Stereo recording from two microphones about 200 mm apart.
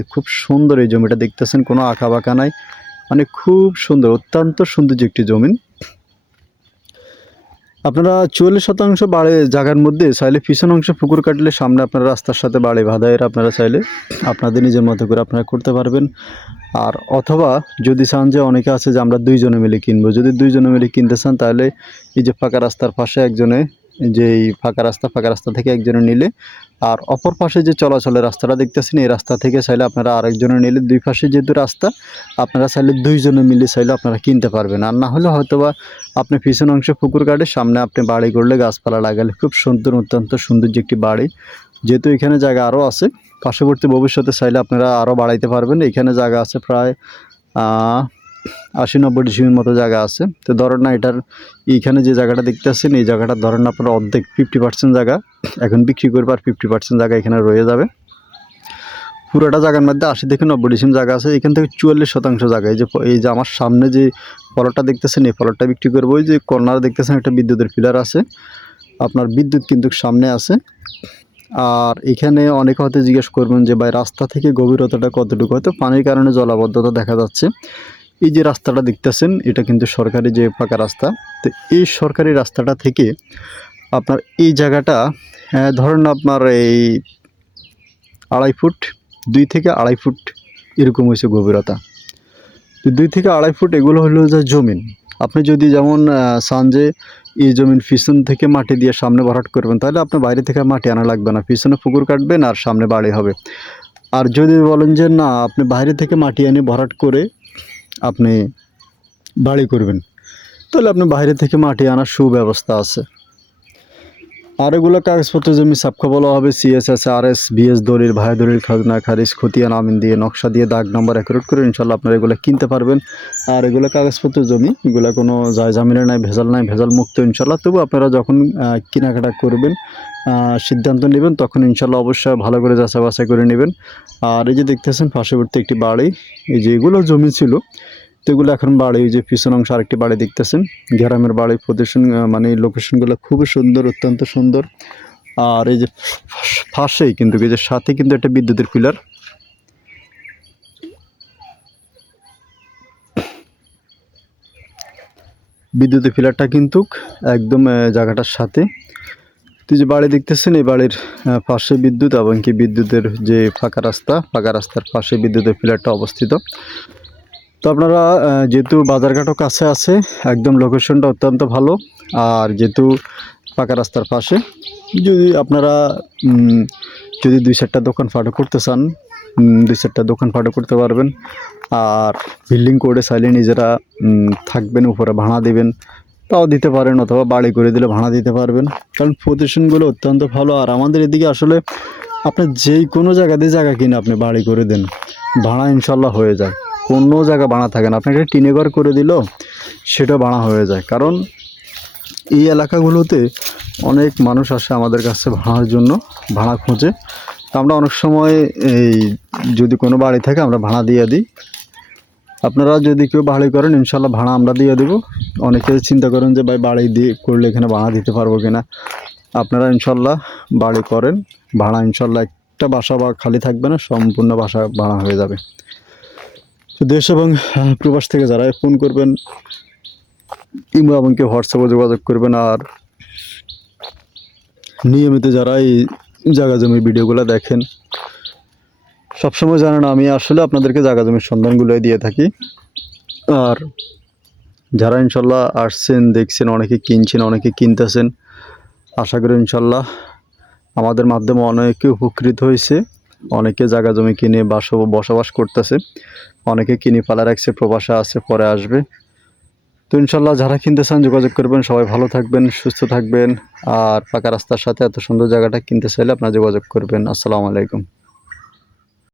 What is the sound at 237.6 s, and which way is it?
Bird, 5° left (ahead or behind).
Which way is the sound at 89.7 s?
Centre (ahead or behind).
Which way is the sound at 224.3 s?
20° left (ahead or behind).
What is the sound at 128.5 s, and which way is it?
Chicken, 25° left (ahead or behind).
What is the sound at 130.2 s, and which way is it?
Speech, 35° left (ahead or behind).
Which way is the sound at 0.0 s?
5° left (ahead or behind).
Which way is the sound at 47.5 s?
5° left (ahead or behind).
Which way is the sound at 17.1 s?
5° left (ahead or behind).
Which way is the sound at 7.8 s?
20° left (ahead or behind).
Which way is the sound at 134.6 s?
20° left (ahead or behind).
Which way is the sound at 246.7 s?
Centre (ahead or behind).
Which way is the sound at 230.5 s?
10° left (ahead or behind).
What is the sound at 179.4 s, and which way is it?
Speech, 10° left (ahead or behind).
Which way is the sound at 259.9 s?
5° left (ahead or behind).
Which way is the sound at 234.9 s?
25° left (ahead or behind).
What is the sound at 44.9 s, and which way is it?
Speech, 5° left (ahead or behind).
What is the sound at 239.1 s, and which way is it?
Speech, 5° right (ahead or behind).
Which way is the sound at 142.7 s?
35° left (ahead or behind).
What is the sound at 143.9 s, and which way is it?
Speech, 55° left (ahead or behind).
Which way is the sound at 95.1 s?
Centre (ahead or behind).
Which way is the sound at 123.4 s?
30° left (ahead or behind).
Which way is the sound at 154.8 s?
5° left (ahead or behind).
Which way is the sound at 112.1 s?
10° left (ahead or behind).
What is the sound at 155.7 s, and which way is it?
Speech, 5° left (ahead or behind).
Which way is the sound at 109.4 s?
30° left (ahead or behind).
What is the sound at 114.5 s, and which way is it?
Speech, 25° left (ahead or behind).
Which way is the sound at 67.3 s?
5° left (ahead or behind).